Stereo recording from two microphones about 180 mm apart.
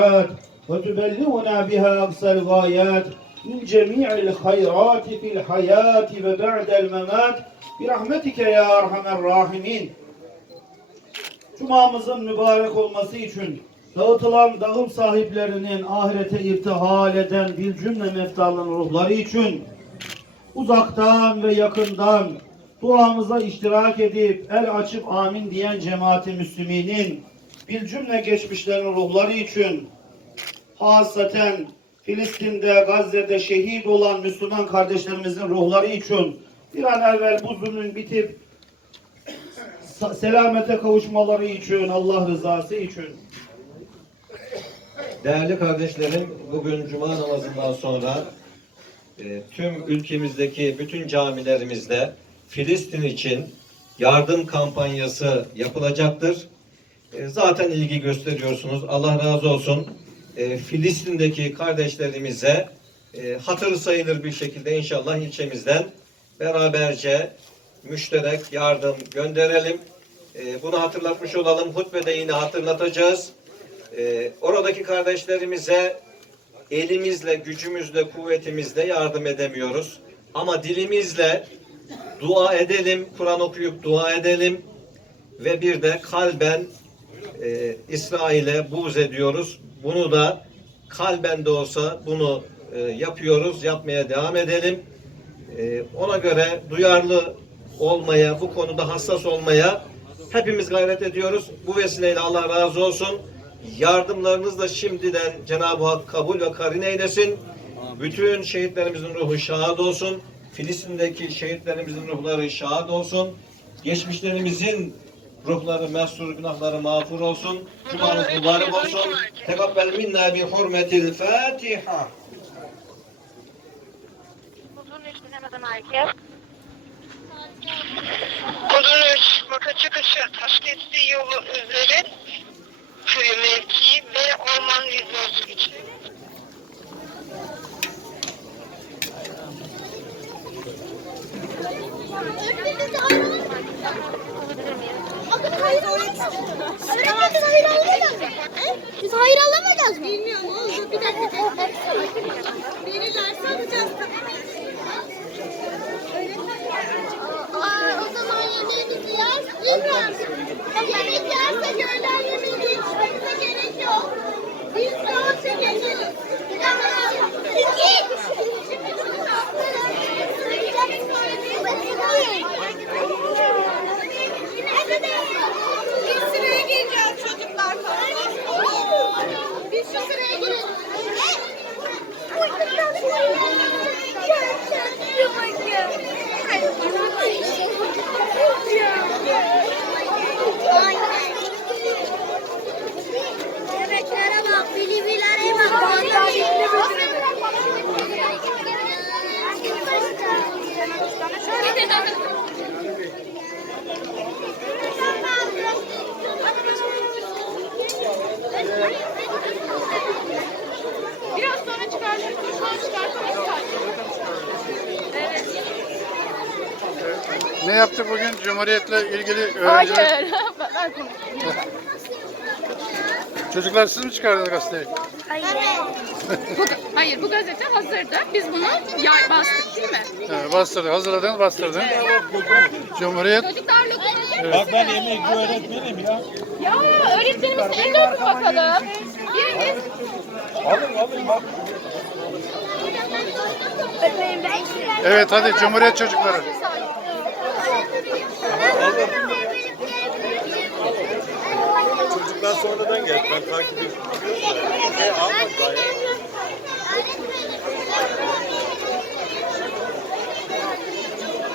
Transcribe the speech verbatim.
وتبلغنا بها أقصى الغايات من جميع الخيرات في الحياة وبعد الممات برحمتك ya Erhamer Rahimin. Cumamızın mübarek olması için dağıtılan dağım sahiplerinin ahirete irtihal eden bir cümle meftalının ruhları için uzaktan ve yakından duamıza iştirak edip el açıp amin diyen cemaat-i müslüminin bir cümle geçmişlerin ruhları için hasaten Filistin'de, Gazze'de şehit olan Müslüman kardeşlerimizin ruhları için bir an evvel bu zulmün bitip selamete kavuşmaları için, Allah rızası için. Değerli kardeşlerim, bugün Cuma namazından sonra e, tüm ülkemizdeki bütün camilerimizde Filistin için yardım kampanyası yapılacaktır. E, zaten ilgi gösteriyorsunuz. Allah razı olsun. E, Filistin'deki kardeşlerimize e, hatırı sayılır bir şekilde inşallah ilçemizden beraberce müşterek yardım gönderelim. E, bunu hatırlatmış olalım. Hutbede yine hatırlatacağız. E, oradaki kardeşlerimize elimizle, gücümüzle, kuvvetimizle yardım edemiyoruz. Ama dilimizle dua edelim, Kur'an okuyup dua edelim ve bir de kalben e, İsrail'e buğz ediyoruz. Bunu da kalben de olsa bunu e, yapıyoruz, yapmaya devam edelim. E, ona göre duyarlı olmaya, bu konuda hassas olmaya hepimiz gayret ediyoruz. Bu vesileyle Allah razı olsun. Yardımlarınız da şimdiden Cenab-ı Hak kabul ve karin eylesin. Bütün şehitlerimizin ruhu şahit olsun. Filistin'deki şehitlerimizin ruhları şahit olsun. Geçmişlerimizin ruhları, mesur, günahları mağfur olsun. Cumanız mübarek olsun. Tekabbel minna bi hurmetil Fatiha. Kudüs Makaçakışı Taşkentli yolu üzeri köy mevkii ve orman yüzmesi için. Biz hayır alamayacağız mı? Bilmiyorum oğlum. Bir dakika. Beni ders alacağız. Aa, o zaman yemeğimizi yer. Bilmiyorum. Yemek yerse öğlen yemeğini içmemize gerek yok. Biz rahatça geçeriz. Biz sıraya gireceğiz çocuklar. Biz şu sıraya girelim. Yemeklere bak, bilivillere bak. Biraz sonra çıkarsın, sonra çıkarsın. Evet. Ne yaptı bugün Cumhuriyet'le ilgili öğrenciler? Hayır, ben konuşayım. Çocuklar siz mi çıkardınız gazeteyi? Hayır. bu, hayır, bu gazete hazırdı. Biz bunu yay bastık değil mi? Evet, bastırdık. Hazırladınız, bastırdınız. Evet. Cumhuriyet. Çocuklarla evet. Bak ben emekli öğretmenim ya. Ya öğretmenimiz elini öpün bakalım. Biriniz. Alın, alın bak. Evet, hadi Cumhuriyet çocukları. Çocuklar sonradan geldi. Ben takip ediyorum. Ne almadılar ya?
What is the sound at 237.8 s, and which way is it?
Chatter, 25° left (ahead or behind).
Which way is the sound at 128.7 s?
65° right (ahead or behind).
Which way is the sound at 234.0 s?
25° left (ahead or behind).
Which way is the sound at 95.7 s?
5° left (ahead or behind).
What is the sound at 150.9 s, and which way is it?
Speech, 75° left (ahead or behind).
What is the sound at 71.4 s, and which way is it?
A man's voice, centre (ahead or behind).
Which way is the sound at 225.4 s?
20° right (ahead or behind).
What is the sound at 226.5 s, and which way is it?
Speech, 70° left (ahead or behind).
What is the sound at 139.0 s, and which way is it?
Stir, 50° left (ahead or behind).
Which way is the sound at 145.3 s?
40° right (ahead or behind).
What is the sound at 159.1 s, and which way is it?
Children playing, 30° right (ahead or behind).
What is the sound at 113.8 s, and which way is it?
Speech, 35° left (ahead or behind).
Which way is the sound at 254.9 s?
10° left (ahead or behind).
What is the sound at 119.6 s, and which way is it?
A man's voice, 50° left (ahead or behind).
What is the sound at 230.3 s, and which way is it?
Speech, centre (ahead or behind).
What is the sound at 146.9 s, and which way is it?
A child's voice, 40° right (ahead or behind).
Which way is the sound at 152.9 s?
75° left (ahead or behind).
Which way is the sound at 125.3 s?
70° right (ahead or behind).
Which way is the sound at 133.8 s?
70° right (ahead or behind).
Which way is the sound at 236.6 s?
40° left (ahead or behind).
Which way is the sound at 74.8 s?
Centre (ahead or behind).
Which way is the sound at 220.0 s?
20° left (ahead or behind).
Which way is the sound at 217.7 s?
15° left (ahead or behind).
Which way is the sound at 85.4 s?
Centre (ahead or behind).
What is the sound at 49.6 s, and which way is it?
A man's voice, centre (ahead or behind).